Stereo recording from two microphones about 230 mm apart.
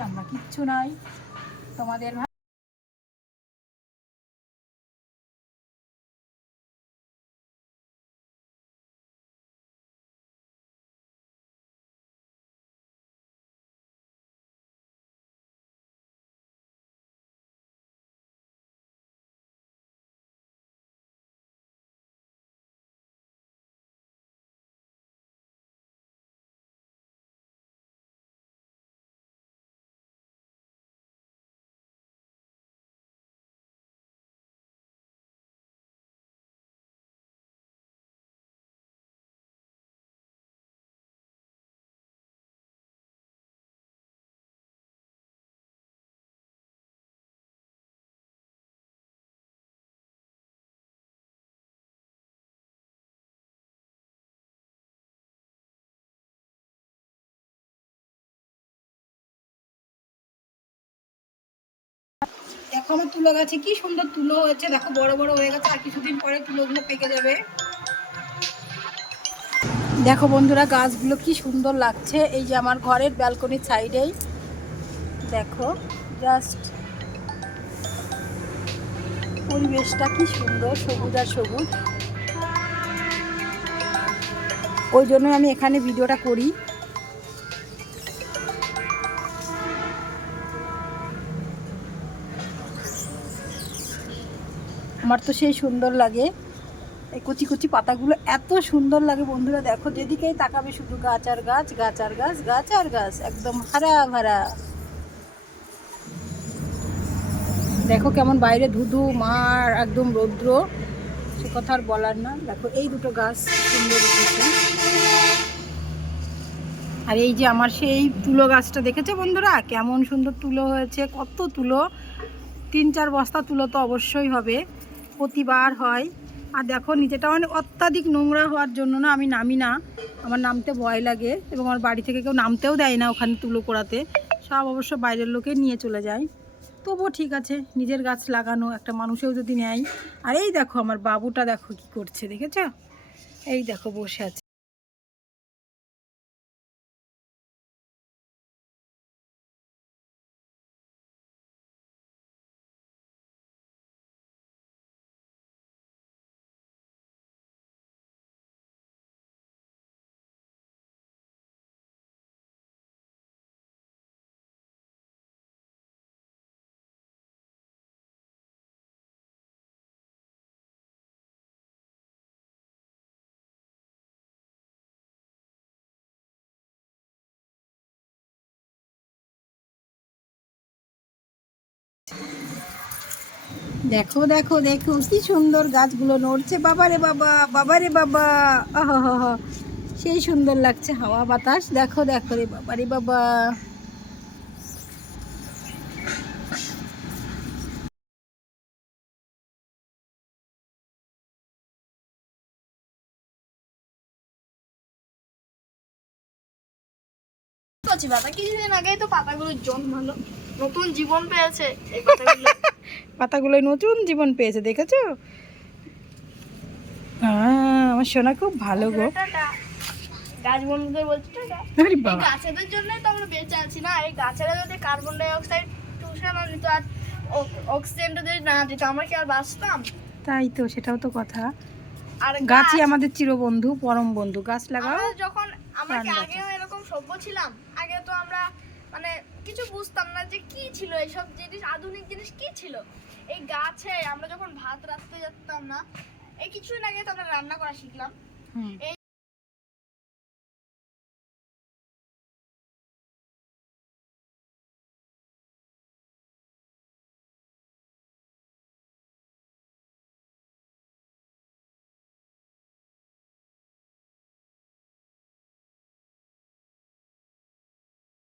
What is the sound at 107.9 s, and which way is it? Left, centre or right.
Speech, centre.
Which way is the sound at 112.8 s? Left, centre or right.
Centre.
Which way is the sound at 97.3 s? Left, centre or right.
Centre.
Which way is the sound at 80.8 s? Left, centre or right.
Centre.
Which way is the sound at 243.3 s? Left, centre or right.
Centre.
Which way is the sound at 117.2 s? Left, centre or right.
Centre.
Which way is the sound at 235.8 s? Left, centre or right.
Centre.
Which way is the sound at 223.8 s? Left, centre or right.
Centre.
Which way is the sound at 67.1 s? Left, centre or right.
Left.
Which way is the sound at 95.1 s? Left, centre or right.
Centre.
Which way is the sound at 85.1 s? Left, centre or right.
Centre.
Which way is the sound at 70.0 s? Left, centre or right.
Centre.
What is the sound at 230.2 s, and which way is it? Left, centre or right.
Speech, centre.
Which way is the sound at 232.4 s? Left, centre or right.
Centre.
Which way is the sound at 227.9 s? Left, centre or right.
Centre.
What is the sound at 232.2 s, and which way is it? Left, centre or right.
Speech, centre.